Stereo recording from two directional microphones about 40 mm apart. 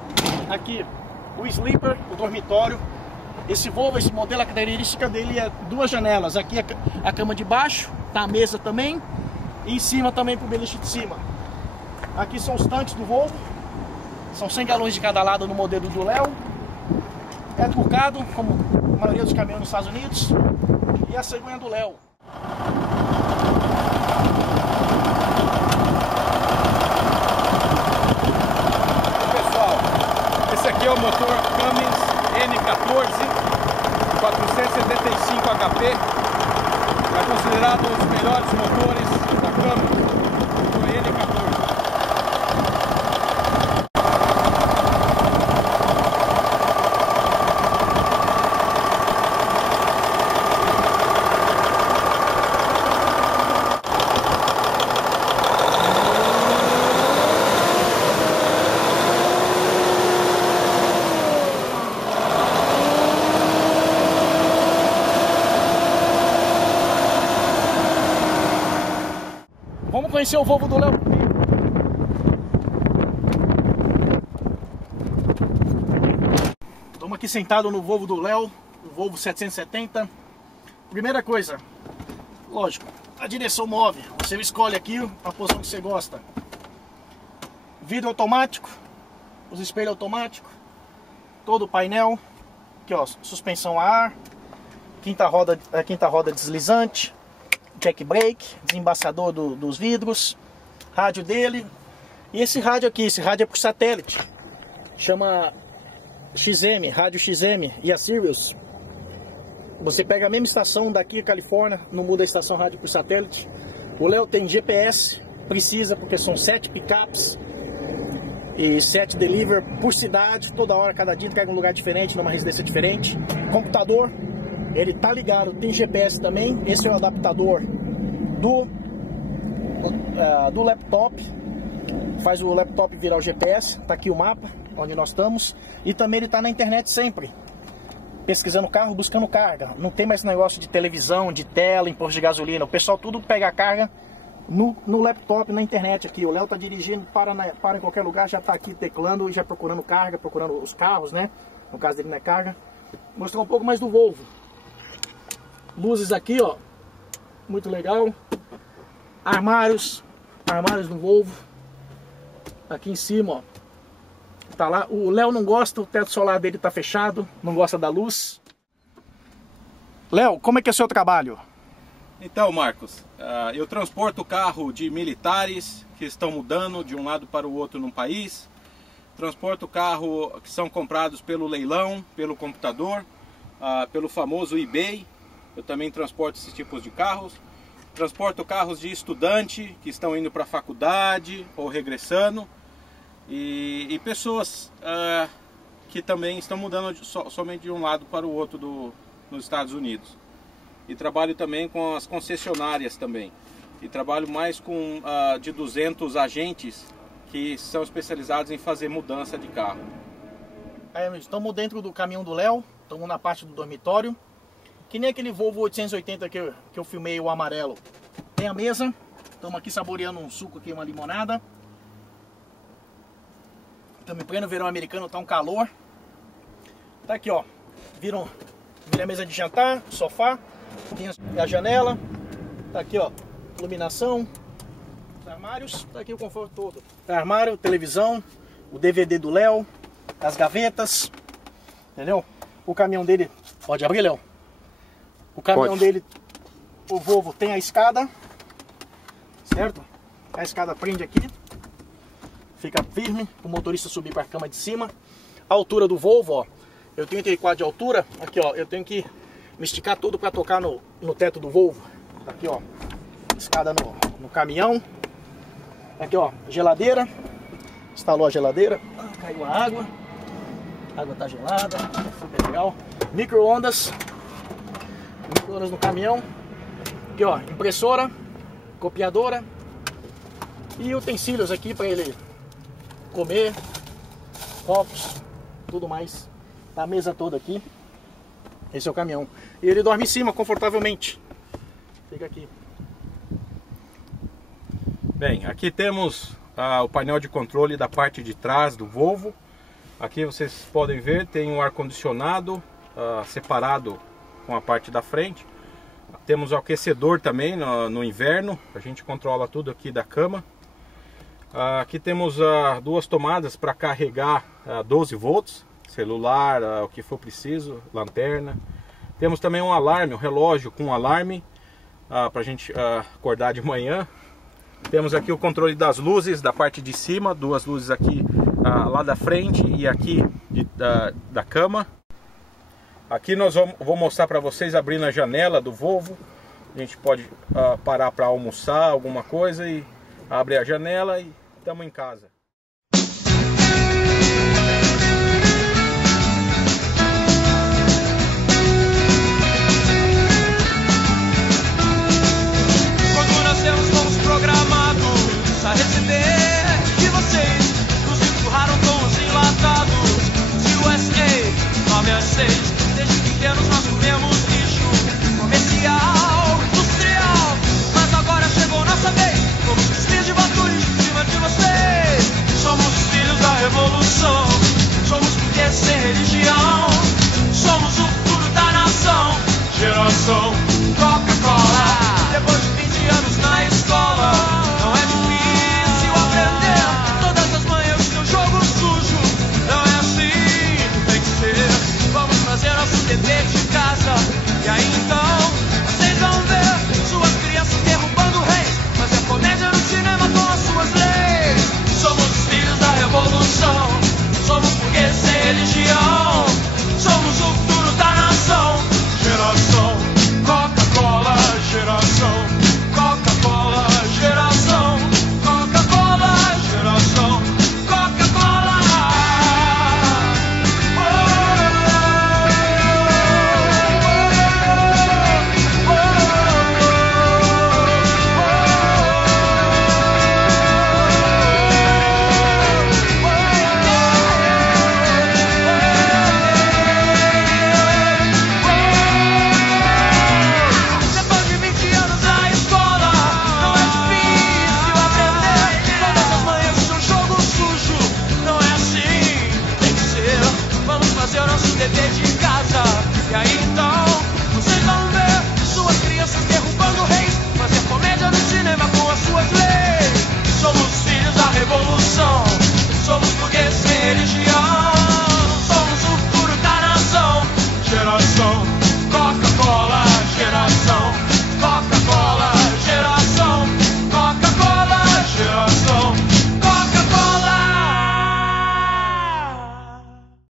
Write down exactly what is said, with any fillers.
Aqui o sleeper, o dormitório. Esse Volvo, esse modelo, a característica dele é duas janelas. Aqui é a cama de baixo, tá a mesa também. E em cima também pro beliche de cima. Aqui são os tanques do Volvo. São cem galões de cada lado no modelo do Léo. É trucado, como a maioria dos caminhões nos Estados Unidos. E a cegonha do Léo. Pessoal, esse aqui é o motor Cummins N quatorze quatrocentos e setenta e cinco H P. É considerado um dos melhores motores da Cummins, o N quatorze. Vamos conhecer o Volvo do Léo. Estamos aqui sentado no Volvo do Léo, o Volvo setecentos e setenta. Primeira coisa, lógico, a direção move. Você escolhe aqui a posição que você gosta. Vidro automático, os espelhos automáticos, todo o painel. Aqui ó, suspensão a ar, quinta roda, quinta roda deslizante. Jack brake, desembaçador do, dos vidros, rádio dele. E esse rádio aqui, esse rádio é por satélite, chama X M, rádio X M. E a Sirius, você pega a mesma estação daqui, Califórnia, não muda a estação rádio por satélite. O Léo tem G P S, precisa, porque são sete pickups e sete deliver por cidade, toda hora, cada dia cai em um lugar diferente, numa residência diferente. Computador, ele tá ligado, tem G P S também. Esse é o adaptador do, uh, do laptop. Faz o laptop virar o G P S. Tá aqui o mapa, onde nós estamos. E também ele tá na internet sempre, pesquisando carro, buscando carga. Não tem mais negócio de televisão, de tela, imposto de gasolina. O pessoal tudo pega a carga no, no laptop, na internet aqui. O Léo tá dirigindo, para, na, para em qualquer lugar, já tá aqui teclando e já procurando carga, procurando os carros, né? No caso dele não é carga. Vou mostrar um pouco mais do Volvo. Luzes aqui, ó, muito legal. Armários, armários do Volvo. Aqui em cima, ó, tá lá. O Léo não gosta, o teto solar dele tá fechado, não gosta da luz. Léo, como é que é o seu trabalho? Então, Marcos, uh, eu transporto o carro de militares que estão mudando de um lado para o outro no país. Transporto o carro que são comprados pelo leilão, pelo computador, uh, pelo famoso eBay. Eu também transporto esses tipos de carros. Transporto carros de estudante que estão indo para a faculdade ou regressando. E, e pessoas uh, que também estão mudando de, so, somente de um lado para o outro do, nos Estados Unidos. E trabalho também com as concessionárias também. E trabalho mais com uh, de duzentos agentes que são especializados em fazer mudança de carro. É, estamos dentro do caminhão do Léo, estamos na parte do dormitório. Que nem aquele Volvo oitocentos e oitenta que eu, que eu filmei, o amarelo. Tem a mesa. Estamos aqui saboreando um suco aqui, uma limonada. Estamos em pleno verão americano, tá um calor. Tá aqui, ó. Viram, vira a mesa de jantar, sofá. Tem a janela. Tá aqui, ó. Iluminação. Os armários. Tá aqui o conforto todo. Tá armário, televisão, o D V D do Léo, as gavetas. Entendeu? O caminhão dele. Pode abrir, Léo. O caminhão Pode. dele, o Volvo, tem a escada, certo? A escada prende aqui, fica firme, o motorista subir para a cama de cima. A altura do Volvo, ó, eu tenho trinta e quatro de altura, aqui ó, eu tenho que me esticar todo para tocar no, no teto do Volvo. Aqui ó, escada no, no caminhão. Aqui ó, geladeira, instalou a geladeira, ah, caiu a água, a água tá gelada, super legal. Micro-ondas, micro-ondas no caminhão. Aqui ó, impressora, copiadora e utensílios aqui para ele comer, copos, tudo mais. Tá a mesa toda aqui. Esse é o caminhão. E ele dorme em cima confortavelmente. Fica aqui. Bem, aqui temos ah, o painel de controle da parte de trás do Volvo. Aqui vocês podem ver, tem um ar-condicionado ah, separado com a parte da frente. Temos o aquecedor também no, no inverno. A gente controla tudo aqui da cama. Ah, aqui temos ah, duas tomadas para carregar ah, doze volts. Celular, ah, o que for preciso, lanterna. Temos também um alarme, um relógio com um alarme ah, para a gente ah, acordar de manhã. Temos aqui o controle das luzes da parte de cima, duas luzes aqui ah, lá da frente e aqui de, da, da cama. Aqui nós vamos, vou mostrar para vocês abrindo a janela do Volvo. A gente pode ah, parar para almoçar alguma coisa e abre a janela e estamos em casa. A receber de vocês, nos empurraram tons enlatados de U S A nove às seis. Desde pequenos nós comemos lixo comercial, industrial. Mas agora chegou nossa vez, como cuspir de baturis em cima de vocês. Somos filhos da revolução, somos burgueses sem religião. Somos o futuro da nação, geração Coca-Cola. Depois de vinte anos na escola, não é difícil todas as manhãs seu jogo sujo. Não é assim, tem que ser. Vamos fazer nosso dever de casa. E aí então, vocês vão ver suas crianças derrubando reis. Mas é comédia no cinema com as suas leis. Somos os filhos da revolução, somos burgueses sem religião. Somos o futuro da nação, geração Coca-Cola, geração Coca-Cola, geração Coca-Cola, geração Coca-Cola. Depois de vinte anos na escola, não é difícil aprender. Todas as manhãs seu jogo sujo. Não é assim, tem que ser. Vamos fazer o nosso dever de casa. E aí então, vocês vão ver suas crianças derrubando reis. Fazer comédia no cinema com as suas leis. Somos filhos da revolução, somos burgueses sem religião. Somos o futuro da nação, geração Coca-Cola, geração Coca-Cola, geração Coca-Cola, geração Coca-Cola.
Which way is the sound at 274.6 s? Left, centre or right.
Centre.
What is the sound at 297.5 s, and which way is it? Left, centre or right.
Speech, centre.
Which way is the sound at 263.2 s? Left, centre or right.
Centre.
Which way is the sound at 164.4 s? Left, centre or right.
Centre.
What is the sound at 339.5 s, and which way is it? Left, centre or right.
Speech, left.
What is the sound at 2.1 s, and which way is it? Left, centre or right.
Speech, right.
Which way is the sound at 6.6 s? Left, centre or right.
Right.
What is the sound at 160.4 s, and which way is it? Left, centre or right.
Speech, centre.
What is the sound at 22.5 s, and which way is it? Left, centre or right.
Vehicle, centre.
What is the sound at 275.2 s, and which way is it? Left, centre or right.
Speech, centre.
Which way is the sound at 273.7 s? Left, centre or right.
Centre.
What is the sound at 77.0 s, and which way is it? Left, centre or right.
Speech, centre.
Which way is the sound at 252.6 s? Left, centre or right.
Centre.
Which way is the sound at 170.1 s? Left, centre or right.
Centre.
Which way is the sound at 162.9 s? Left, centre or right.
Centre.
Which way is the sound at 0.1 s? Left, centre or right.
Right.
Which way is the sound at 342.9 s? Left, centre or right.
Centre.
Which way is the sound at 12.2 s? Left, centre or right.
Right.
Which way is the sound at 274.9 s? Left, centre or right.
Left.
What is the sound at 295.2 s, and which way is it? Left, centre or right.
Speech, centre.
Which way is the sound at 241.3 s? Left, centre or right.
Centre.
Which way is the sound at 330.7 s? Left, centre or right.
Centre.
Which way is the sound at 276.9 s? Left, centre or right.
Centre.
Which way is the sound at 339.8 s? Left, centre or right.
Centre.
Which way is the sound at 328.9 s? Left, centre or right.
Left.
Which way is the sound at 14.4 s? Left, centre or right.
Right.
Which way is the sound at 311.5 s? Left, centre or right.
Centre.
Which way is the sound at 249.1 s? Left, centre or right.
Centre.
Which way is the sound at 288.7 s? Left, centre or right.
Centre.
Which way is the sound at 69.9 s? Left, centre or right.
Centre.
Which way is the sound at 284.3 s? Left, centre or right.
Centre.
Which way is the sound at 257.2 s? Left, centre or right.
Centre.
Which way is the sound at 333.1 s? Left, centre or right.
Centre.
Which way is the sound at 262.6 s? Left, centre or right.
Centre.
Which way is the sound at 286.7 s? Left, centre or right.
Centre.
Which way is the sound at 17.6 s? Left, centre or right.
Right.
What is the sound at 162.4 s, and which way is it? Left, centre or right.
Vehicle, centre.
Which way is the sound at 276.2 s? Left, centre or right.
Centre.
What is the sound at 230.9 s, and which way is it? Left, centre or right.
Speech, centre.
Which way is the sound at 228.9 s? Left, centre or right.
Centre.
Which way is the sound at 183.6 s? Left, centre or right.
Centre.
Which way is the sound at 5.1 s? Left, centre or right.
Right.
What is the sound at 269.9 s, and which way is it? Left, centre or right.
Speech, left.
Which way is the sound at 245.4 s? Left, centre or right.
Centre.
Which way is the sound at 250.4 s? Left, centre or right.
Centre.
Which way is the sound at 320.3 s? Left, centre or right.
Centre.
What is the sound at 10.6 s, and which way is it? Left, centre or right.
Speech, right.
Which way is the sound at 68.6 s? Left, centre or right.
Centre.